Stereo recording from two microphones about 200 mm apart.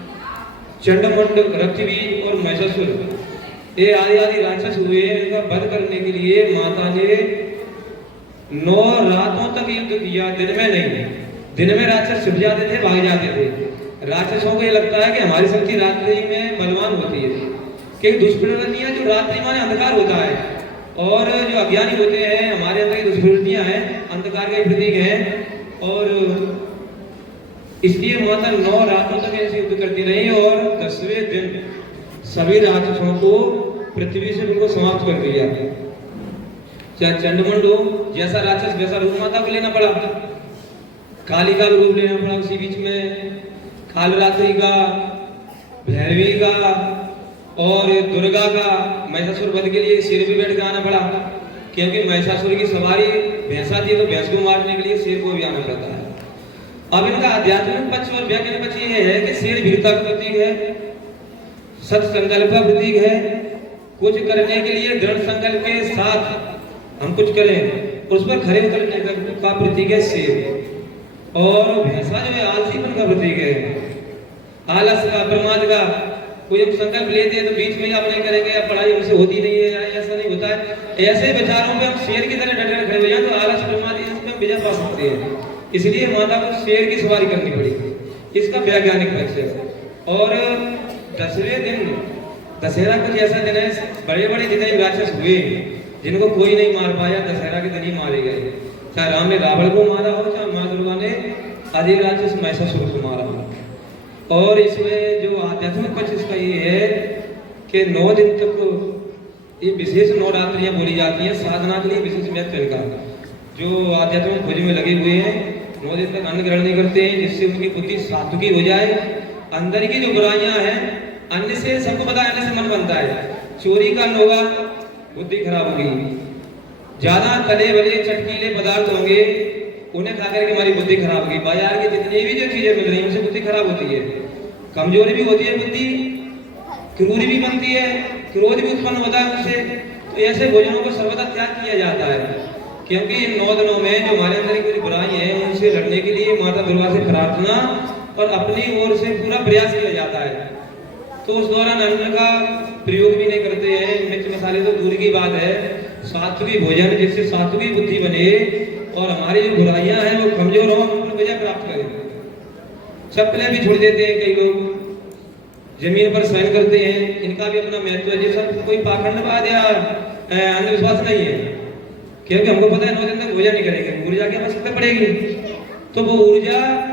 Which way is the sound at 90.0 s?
55° right (ahead or behind).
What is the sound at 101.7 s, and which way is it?
A man's voice, 55° right (ahead or behind).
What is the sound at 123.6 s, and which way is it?
A man's voice, 55° right (ahead or behind).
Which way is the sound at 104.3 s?
55° right (ahead or behind).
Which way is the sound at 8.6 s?
55° right (ahead or behind).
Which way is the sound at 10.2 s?
55° right (ahead or behind).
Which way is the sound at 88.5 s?
55° right (ahead or behind).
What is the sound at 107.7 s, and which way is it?
A man's voice, 55° right (ahead or behind).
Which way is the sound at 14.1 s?
55° right (ahead or behind).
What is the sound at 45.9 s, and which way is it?
A man's voice, 55° right (ahead or behind).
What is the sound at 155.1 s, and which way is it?
A man's voice, 55° right (ahead or behind).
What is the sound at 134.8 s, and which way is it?
A man's voice, 55° right (ahead or behind).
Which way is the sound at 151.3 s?
55° right (ahead or behind).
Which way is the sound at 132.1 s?
55° right (ahead or behind).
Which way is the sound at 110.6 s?
55° right (ahead or behind).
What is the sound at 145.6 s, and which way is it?
A man's voice, 55° right (ahead or behind).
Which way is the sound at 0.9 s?
55° right (ahead or behind).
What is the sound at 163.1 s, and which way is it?
A man's voice, 55° right (ahead or behind).